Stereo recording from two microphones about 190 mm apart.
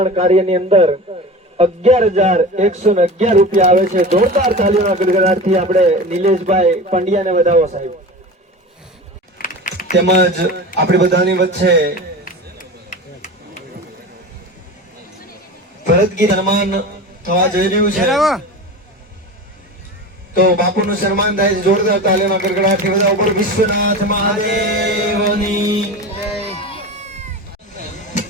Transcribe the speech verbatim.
કાર્યની અંદર અગિયાર હજાર એકસો ને અગિયાર રૂપિયા આવે છે. જોરદાર તાલીઓના ગડગડાટથી આપણે નિલેશભાઈ પંડ્યાને વધાવો સાહેબ. તેમજ આપણી બધાની વચ્ચે ભરતગીરી સન્માન થવા જઈ રહ્યું છે, તો બાપુનું સન્માન થાય છે. જોરદાર તાલીઓના ગડગડાટથી બધા ઉપર વિશ્વનાથ મહાદેવની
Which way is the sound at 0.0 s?
35° right (ahead or behind).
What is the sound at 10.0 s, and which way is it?
A man's voice, 60° right (ahead or behind).